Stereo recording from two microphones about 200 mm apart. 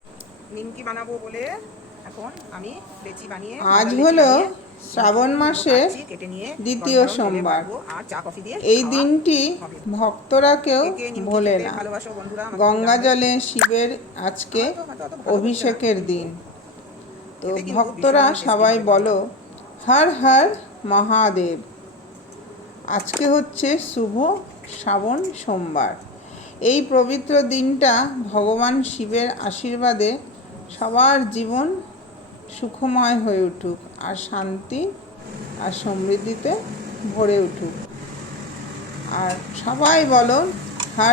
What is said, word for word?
নিমকি বানাবো বলে এখন আমি লেচি বানিয়ে আজ হলো শ্রাবণ মাসের দ্বিতীয় সোমবার। এই দিনটি ভক্তরা কেউ ভোলে না। গঙ্গা জলে শিবের আজকে অভিষেকের দিন। তো ভক্তরা সবাই বলো হর হর মহাদেব। আজকে হচ্ছে শুভ শ্রাবণ সোমবার। এই পবিত্র দিনটা ভগবান শিবের আশীর্বাদে সবার জীবন সুখময় হয়ে উঠুক আর শান্তি আর সমৃদ্ধিতে ভরে উঠুক। আর সবাই বলো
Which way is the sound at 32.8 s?
35° left (ahead or behind).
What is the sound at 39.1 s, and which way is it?
A woman's voice, 35° left (ahead or behind).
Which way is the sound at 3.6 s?
40° left (ahead or behind).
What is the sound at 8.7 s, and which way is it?
Speech, 35° left (ahead or behind).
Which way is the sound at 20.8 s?
35° left (ahead or behind).